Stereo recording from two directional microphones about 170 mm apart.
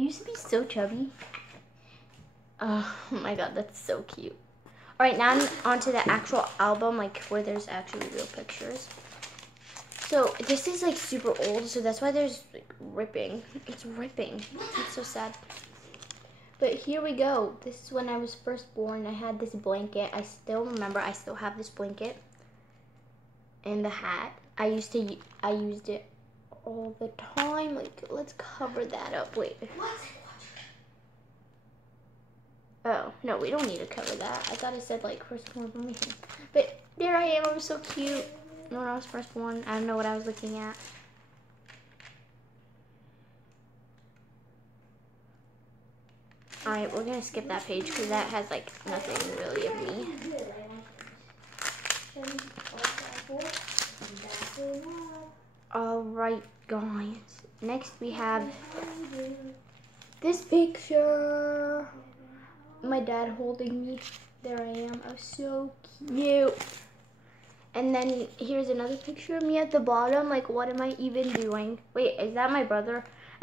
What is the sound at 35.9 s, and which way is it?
Speech, 15° right (ahead or behind).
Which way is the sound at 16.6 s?
10° left (ahead or behind).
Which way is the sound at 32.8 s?
5° right (ahead or behind).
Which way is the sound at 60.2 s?
15° left (ahead or behind).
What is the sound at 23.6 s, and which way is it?
A woman's voice, 5° right (ahead or behind).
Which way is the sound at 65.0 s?
10° left (ahead or behind).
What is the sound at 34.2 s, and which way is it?
Speech, 10° left (ahead or behind).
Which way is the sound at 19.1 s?
10° left (ahead or behind).